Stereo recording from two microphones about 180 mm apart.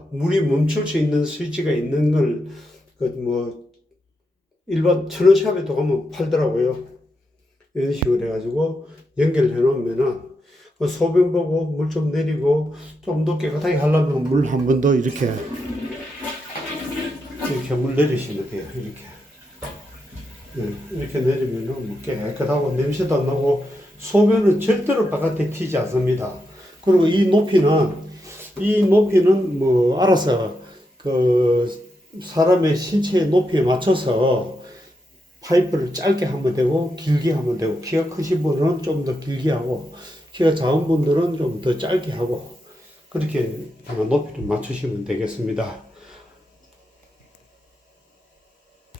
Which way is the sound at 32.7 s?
25° right (ahead or behind).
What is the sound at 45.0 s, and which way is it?
Speech, 5° right (ahead or behind).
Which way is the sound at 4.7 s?
Centre (ahead or behind).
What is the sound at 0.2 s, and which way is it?
Speech, 5° right (ahead or behind).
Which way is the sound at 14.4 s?
45° right (ahead or behind).